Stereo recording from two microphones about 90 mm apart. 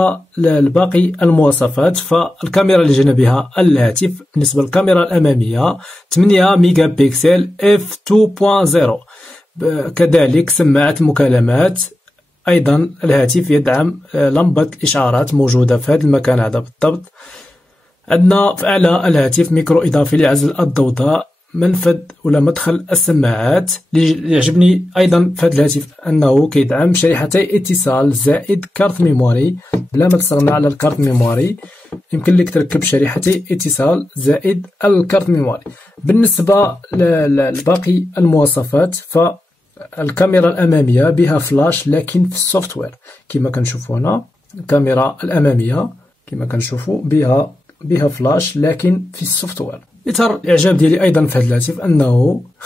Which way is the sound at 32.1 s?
15° left (ahead or behind).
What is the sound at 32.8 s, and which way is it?
Speech, 20° left (ahead or behind).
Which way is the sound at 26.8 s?
25° left (ahead or behind).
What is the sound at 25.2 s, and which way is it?
Speech, 10° left (ahead or behind).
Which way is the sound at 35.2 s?
25° left (ahead or behind).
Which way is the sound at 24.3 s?
10° right (ahead or behind).